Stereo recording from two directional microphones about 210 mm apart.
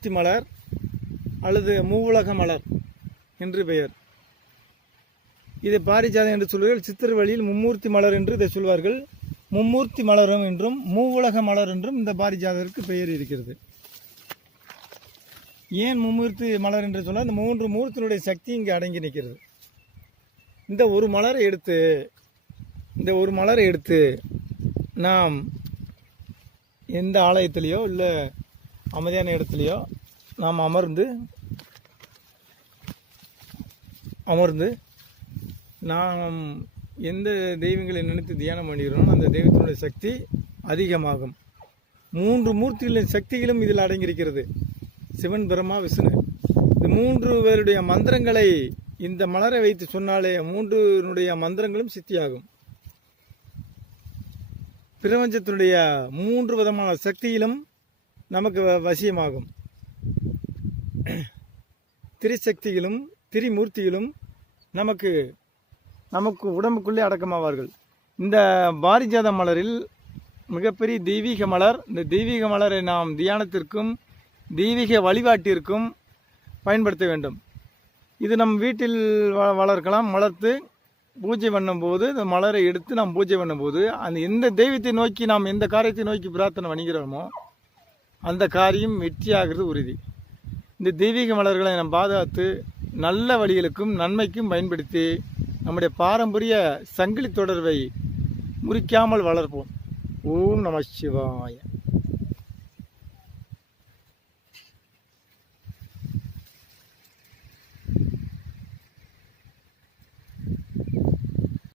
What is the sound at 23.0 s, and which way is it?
Speech, 45° right (ahead or behind).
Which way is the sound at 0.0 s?
45° right (ahead or behind).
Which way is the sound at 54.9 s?
50° right (ahead or behind).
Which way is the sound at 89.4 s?
5° right (ahead or behind).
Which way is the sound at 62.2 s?
45° right (ahead or behind).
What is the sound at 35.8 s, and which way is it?
Speech, 50° right (ahead or behind).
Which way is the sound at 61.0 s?
45° right (ahead or behind).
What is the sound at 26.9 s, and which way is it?
Speech, 40° right (ahead or behind).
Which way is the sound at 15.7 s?
40° right (ahead or behind).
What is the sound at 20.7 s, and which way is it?
Speech, 45° right (ahead or behind).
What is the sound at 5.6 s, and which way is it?
Speech, 50° right (ahead or behind).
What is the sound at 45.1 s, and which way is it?
A man's voice, 50° right (ahead or behind).